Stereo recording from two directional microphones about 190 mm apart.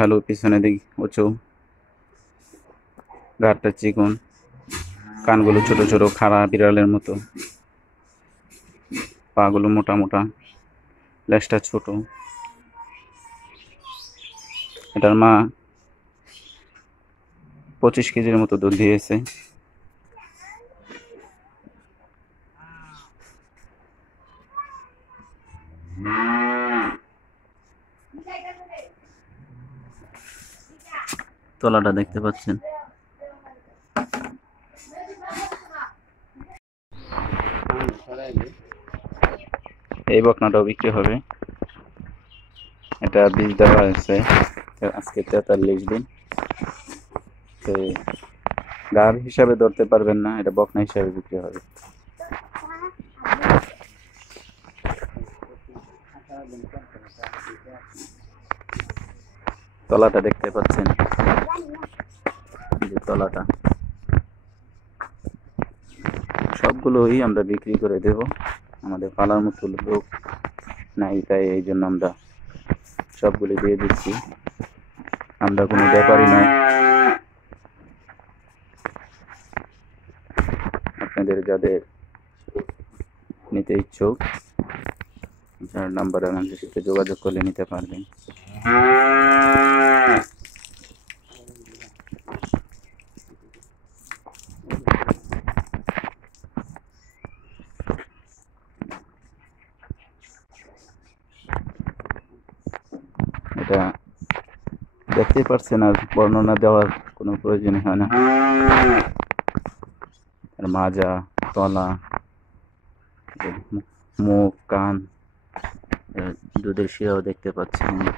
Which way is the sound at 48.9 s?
15° left (ahead or behind).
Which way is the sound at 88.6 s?
65° left (ahead or behind).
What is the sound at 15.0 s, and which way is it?
Speech, centre (ahead or behind).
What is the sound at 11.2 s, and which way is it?
Speech, 5° right (ahead or behind).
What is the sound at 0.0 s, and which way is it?
Speech, 5° right (ahead or behind).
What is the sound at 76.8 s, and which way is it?
Moo, 50° left (ahead or behind).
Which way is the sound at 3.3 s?
Centre (ahead or behind).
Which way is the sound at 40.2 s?
10° left (ahead or behind).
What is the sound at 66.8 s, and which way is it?
A man's voice, 5° left (ahead or behind).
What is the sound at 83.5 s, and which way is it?
Speech, 20° left (ahead or behind).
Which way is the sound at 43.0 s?
10° left (ahead or behind).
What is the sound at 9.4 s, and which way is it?
Speech, centre (ahead or behind).